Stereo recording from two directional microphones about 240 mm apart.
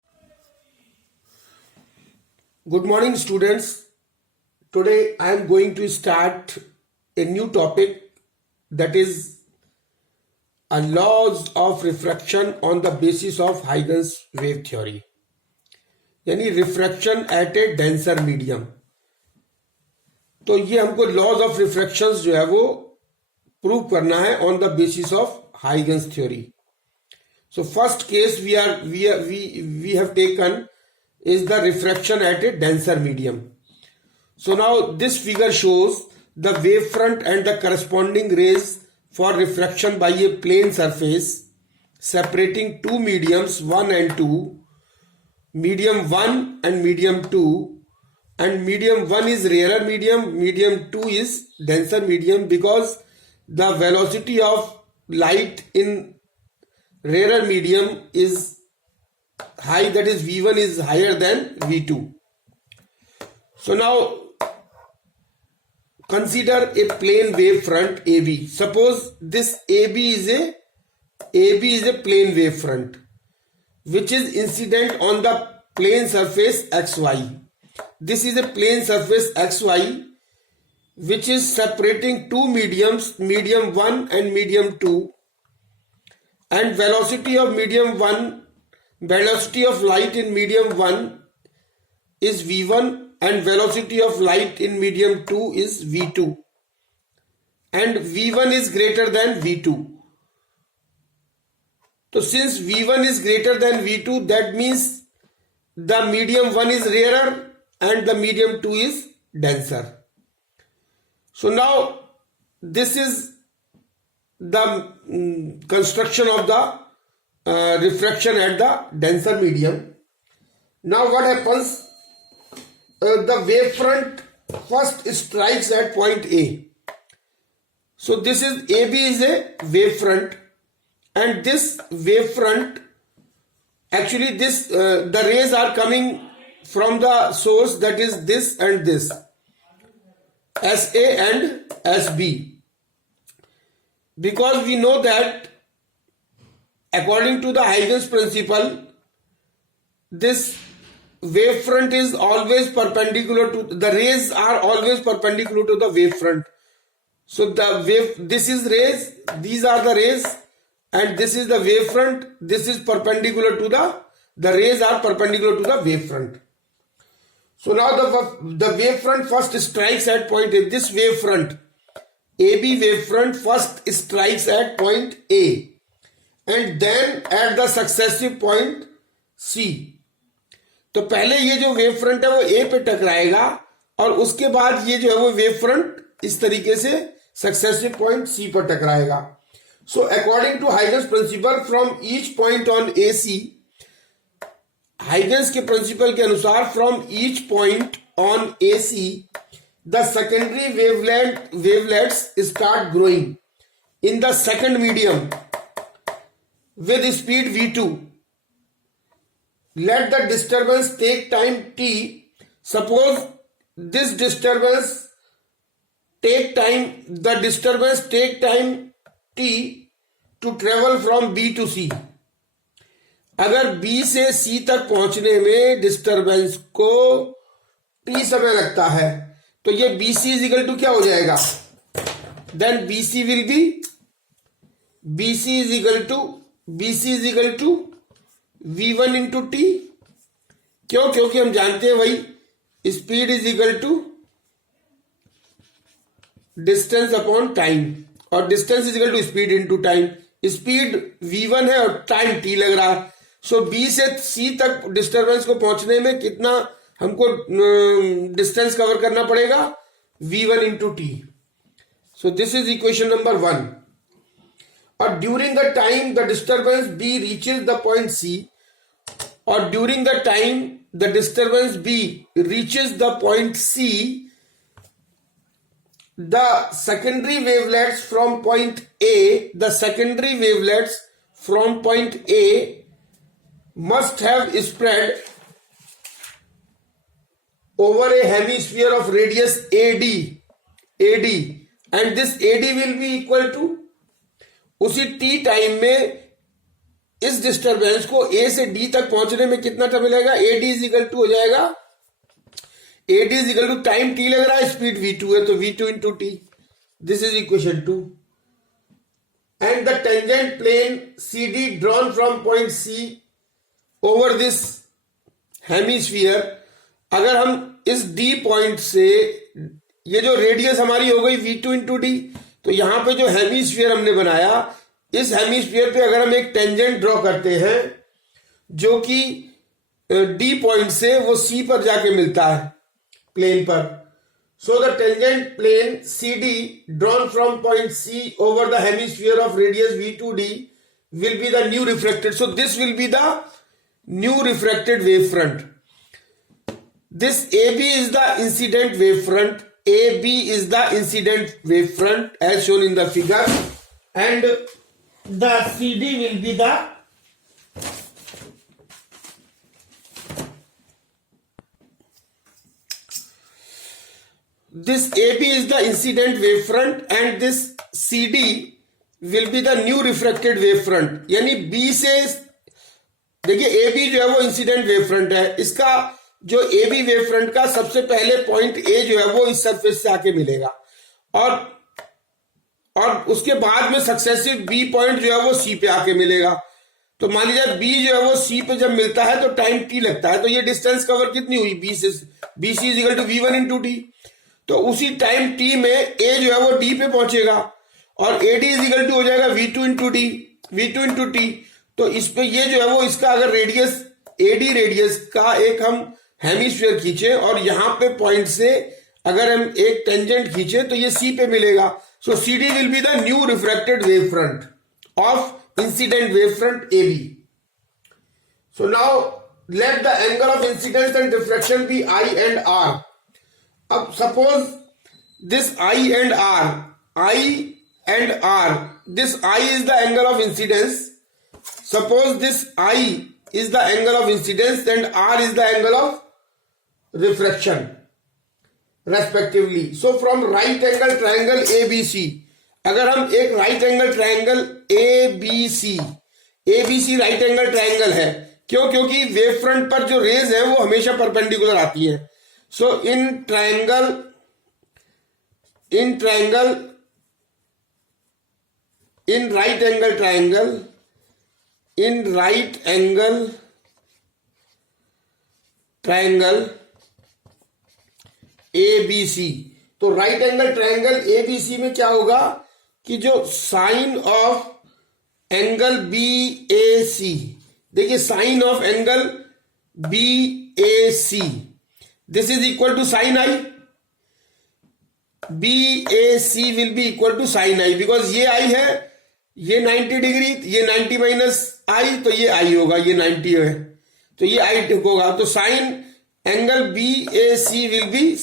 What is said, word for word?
Good morning, students. Today I am going to start a new topic, that is a laws of refraction on the basis of Huygens wave theory. यानी refraction at A denser medium. तो ये हमको laws of refraction जो है वो prove करना है on the basis of Huygens theory. So first case we are we are, we we have taken is the refraction at a denser medium. So now this figure shows the wave front and the corresponding rays for refraction by a plane surface separating two mediums one and two, medium one and medium two, and medium one is rarer medium, medium two is denser medium, because the velocity of light in rarer medium is high, that is V one is higher than V two. So now consider a plane wave front A B. Suppose this A B is a A B is a plane wave front which is incident on the plane surface X Y. This is a plane surface X Y which is separating two mediums, medium one and medium two, and velocity of medium one, velocity of light in medium one is V one and velocity of light in medium two is V two, and V one is greater than V two. So since V one is greater than V two, that means the medium one is rarer and the medium two is denser. So now this is the um, construction of the uh, refraction at the denser medium. Now what happens? Uh, the wave front first strikes at point A. So this is A B is a wave front, and this wave front, actually this uh, the rays are coming from the source, that is this and this, S A and S B, because we know that according to the Huygens principle this wave front is always perpendicular to the rays are always perpendicular to the wave front. So the wave, this is rays, these are the rays, and this is the wave front, this is perpendicular to the the rays are perpendicular to the wave front. So now the, the wave front first strikes at point A. This wave front, A B wave front, first strikes at point A and then at the successive point C. तो पहले ये जो wave front है वो A पे टकराएगा और उसके बाद ये जो है वो वेव फ्रंट इस तरीके से सक्सेसिव पॉइंट C पर टकराएगा. So according to Huygens principle, from each point on A C, Huygens के प्रिंसिपल के अनुसार from each point on A C, the secondary wavelet wavelets start growing in the second medium with speed V two. Let the disturbance take time t. Suppose this disturbance take time, the disturbance take time t to travel from B to C. अगर B से C तक पहुंचने में disturbance को t समय लगता है तो ये B C is equal to क्या हो जाएगा? Then B C will be B C is equal to B C is equal to V one into T. क्यों? क्योंकि हम जानते हैं वही speed is equal to distance upon time, और distance is equal to speed into time. Speed V one है और time T लग रहा है. सो so, B से C तक डिस्टरबेंस को पहुंचने में कितना हमको डिस्टेंस कवर करना पड़ेगा? V one into T. So this is equation number one. or during the time the disturbance B reaches the point C, or during the time the disturbance B reaches the point C, the secondary wavelets from point A, the secondary wavelets from point A must have spread over a hemisphere of radius A D, A D, and this A D will be equal to, उसी T time में इस disturbance को A से D तक पहुंचने में कितना time मिलेगा, A D is equal to हो जाएगा, A D is equal to time T लग रहा है, स्पीड V टू है तो V two into T, this is equation two. And the tangent plane C D drawn from point C over this hemisphere, अगर हम इस D point से, ये जो रेडियस हमारी हो गई V टू इंटू डी, तो यहां पे जो हेमिस्फीयर हमने बनाया, इस हेमिस्फीयर पे अगर हम एक टेंजेंट ड्रॉ करते हैं जो कि D पॉइंट से वो C पर जाके मिलता है प्लेन पर, so the tangent plane C D drawn from point C over the hemisphere of radius V to D will be the new refracted, so this will be the new refracted wave front. This A B is the incident wave front. A B is the incident wave front as shown in the figure, and the C D will be the this A B is the incident wave front and this C D will be the new refracted wave front. यानी B से देखिए A B जो है वो incident wave front है, इसका जो A B wave front का सबसे पहले पॉइंट ए जो है वो इस सरफेस से आके मिलेगा, और और उसके बाद में सक्सेसिव बी पॉइंट जो है वो सी पे आके मिलेगा. तो मान लीजिए बी जो है वो सी पे जब मिलता है तो टाइम टी लगता है, तो ये डिस्टेंस कवर कितनी हुई, बी से B C is equal to we one into T. तो उसी टाइम टी में ए जो है वो डी पे पहुंचेगा और A D is equal to हो जाएगा we two into D, we two into T. तो इस पे ये जो है वो इसका अगर रेडियस ए डी रेडियस का एक हम हेमिस्फीयर खींचे और यहां पे पॉइंट से अगर हम एक टेंजेंट खींचे तो ये सी पे मिलेगा. सो C D will be the new refracted wave front of incident wave front A B. So now let the angle of incidence and refraction B I and are. अब suppose this I and are, I and are, this I is the angle of incidence. Suppose this I is the angle of incidence and R is the angle of refraction respectively. So from right angle triangle A B C, अगर हम एक right angle triangle A B C, A B C right angle triangle है, क्यों, क्योंकि wave front पर जो raise है वो हमेशा परपेंडिकुलर आती है. सो in triangle in triangle in right angle triangle in right angle triangle A B C, तो right angle triangle A B C में क्या होगा कि जो sign of angle B A C, देखिए sign of angle B A C, this is equal to sign I. B A C will be equal to sign I, because ये आई है, ये ninety degree, ये नाइंटी माइनस आई, तो ये आई होगा, ये ninety है तो ये आई होगा. तो sign angle B A C will be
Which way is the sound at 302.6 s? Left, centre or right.
Right.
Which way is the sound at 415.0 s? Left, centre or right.
Right.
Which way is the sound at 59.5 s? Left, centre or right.
Right.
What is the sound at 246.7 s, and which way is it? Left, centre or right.
Speech, right.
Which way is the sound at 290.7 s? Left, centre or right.
Right.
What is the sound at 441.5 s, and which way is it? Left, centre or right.
A man's voice, right.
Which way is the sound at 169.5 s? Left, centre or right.
Right.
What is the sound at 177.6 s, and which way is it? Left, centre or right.
A man's voice, right.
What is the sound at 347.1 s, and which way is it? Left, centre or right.
A man's voice, right.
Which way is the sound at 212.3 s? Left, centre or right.
Right.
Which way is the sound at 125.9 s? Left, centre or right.
Right.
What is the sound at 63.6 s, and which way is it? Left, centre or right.
A man's voice, right.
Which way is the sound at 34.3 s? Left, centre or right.
Right.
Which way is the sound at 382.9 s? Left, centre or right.
Right.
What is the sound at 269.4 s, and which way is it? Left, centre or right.
Speech, right.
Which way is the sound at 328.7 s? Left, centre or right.
Right.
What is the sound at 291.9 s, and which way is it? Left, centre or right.
Speech, right.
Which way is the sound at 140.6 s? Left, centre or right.
Right.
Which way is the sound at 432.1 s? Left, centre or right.
Right.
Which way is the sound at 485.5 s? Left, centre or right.
Right.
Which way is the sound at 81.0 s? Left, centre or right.
Right.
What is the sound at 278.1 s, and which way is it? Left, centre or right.
Speech, right.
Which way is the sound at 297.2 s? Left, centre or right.
Right.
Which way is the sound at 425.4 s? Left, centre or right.
Right.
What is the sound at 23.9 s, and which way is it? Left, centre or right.
Speech, right.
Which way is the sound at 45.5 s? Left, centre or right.
Right.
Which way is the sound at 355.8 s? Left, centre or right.
Right.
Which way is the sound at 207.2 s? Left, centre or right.
Right.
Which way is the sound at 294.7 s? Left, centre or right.
Right.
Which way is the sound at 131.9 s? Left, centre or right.
Right.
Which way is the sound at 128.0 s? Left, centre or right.
Right.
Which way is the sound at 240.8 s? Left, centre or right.
Right.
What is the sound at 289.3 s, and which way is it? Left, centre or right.
Speech, right.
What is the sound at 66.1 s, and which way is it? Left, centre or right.
A man's voice, right.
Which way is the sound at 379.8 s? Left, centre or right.
Right.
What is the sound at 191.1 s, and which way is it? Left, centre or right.
Speech, right.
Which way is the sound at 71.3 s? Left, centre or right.
Right.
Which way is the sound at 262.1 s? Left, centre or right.
Right.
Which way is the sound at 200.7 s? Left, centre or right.
Right.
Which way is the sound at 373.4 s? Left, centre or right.
Right.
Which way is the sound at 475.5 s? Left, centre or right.
Right.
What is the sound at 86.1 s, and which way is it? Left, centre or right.
Speech, right.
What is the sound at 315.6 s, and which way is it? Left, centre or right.
A man's voice, right.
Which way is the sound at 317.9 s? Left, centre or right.
Right.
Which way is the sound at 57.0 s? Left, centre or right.
Right.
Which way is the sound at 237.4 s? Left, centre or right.
Right.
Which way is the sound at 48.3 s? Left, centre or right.
Right.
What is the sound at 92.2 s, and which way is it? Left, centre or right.
Speech, right.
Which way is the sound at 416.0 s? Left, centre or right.
Right.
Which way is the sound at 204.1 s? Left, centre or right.
Right.